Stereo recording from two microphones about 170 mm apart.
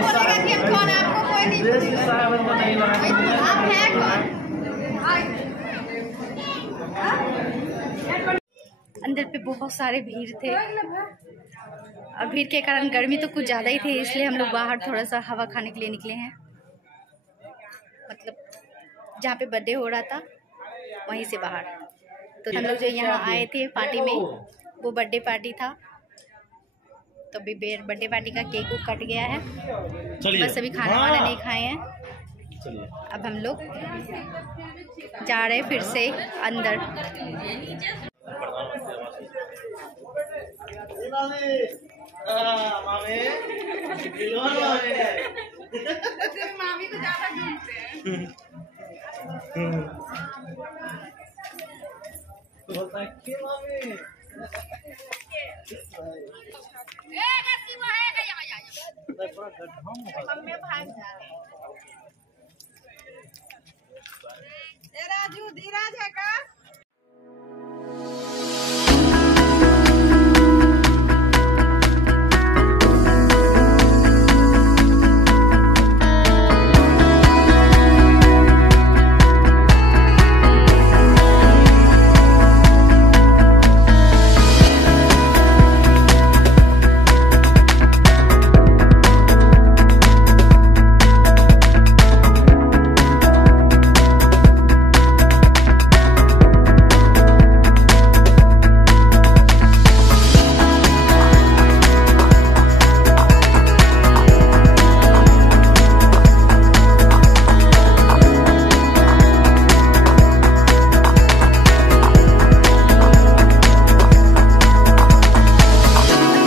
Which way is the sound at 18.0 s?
15° right (ahead or behind).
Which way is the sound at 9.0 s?
5° right (ahead or behind).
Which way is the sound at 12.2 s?
Centre (ahead or behind).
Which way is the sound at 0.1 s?
10° left (ahead or behind).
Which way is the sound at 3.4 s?
5° left (ahead or behind).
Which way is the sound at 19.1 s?
15° right (ahead or behind).